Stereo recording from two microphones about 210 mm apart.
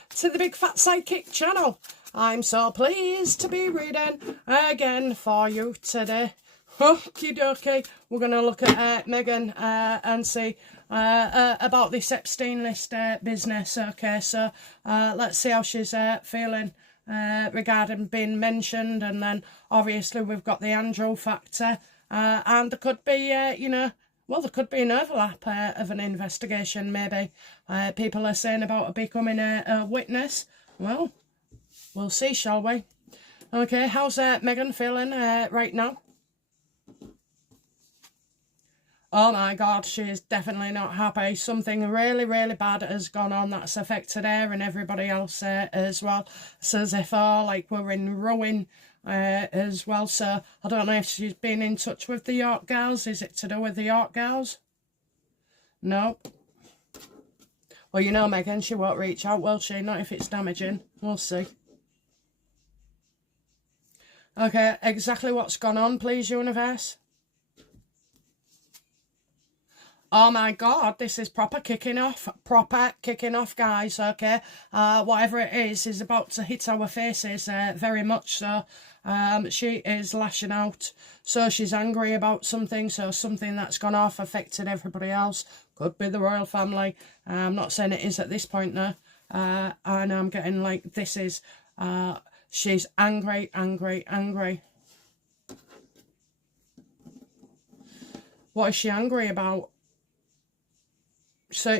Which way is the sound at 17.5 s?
30° right (ahead or behind).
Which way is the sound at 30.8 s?
30° right (ahead or behind).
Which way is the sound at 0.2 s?
30° right (ahead or behind).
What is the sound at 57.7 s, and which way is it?
Speech, 25° right (ahead or behind).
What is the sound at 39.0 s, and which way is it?
Speech, 25° right (ahead or behind).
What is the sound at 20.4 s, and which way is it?
Speech, 25° right (ahead or behind).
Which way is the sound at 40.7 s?
25° right (ahead or behind).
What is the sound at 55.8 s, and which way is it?
Speech, 30° right (ahead or behind).